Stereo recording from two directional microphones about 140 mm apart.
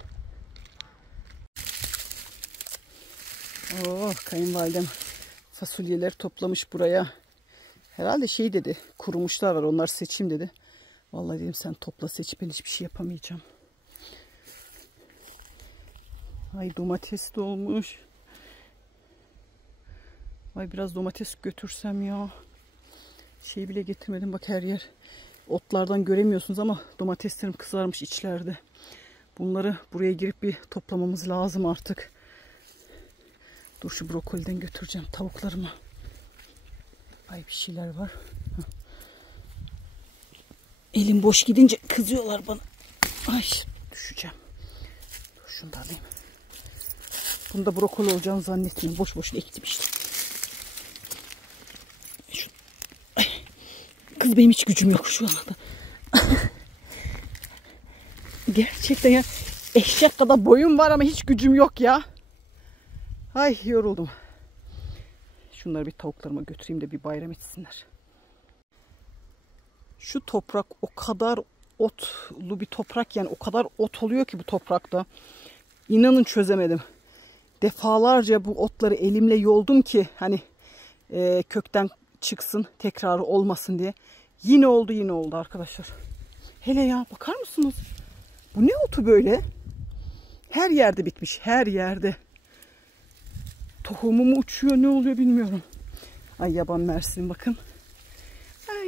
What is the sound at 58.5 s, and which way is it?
Speech, 60° left (ahead or behind).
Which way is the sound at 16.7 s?
20° left (ahead or behind).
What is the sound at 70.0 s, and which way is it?
Speech, 25° left (ahead or behind).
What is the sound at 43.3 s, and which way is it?
Speech, 40° left (ahead or behind).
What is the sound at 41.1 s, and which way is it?
Speech, 50° left (ahead or behind).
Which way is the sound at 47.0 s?
85° right.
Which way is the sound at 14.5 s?
90° right.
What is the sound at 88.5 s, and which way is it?
Speech, 20° left (ahead or behind).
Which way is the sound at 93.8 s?
15° left (ahead or behind).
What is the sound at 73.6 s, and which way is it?
Speech, 5° left (ahead or behind).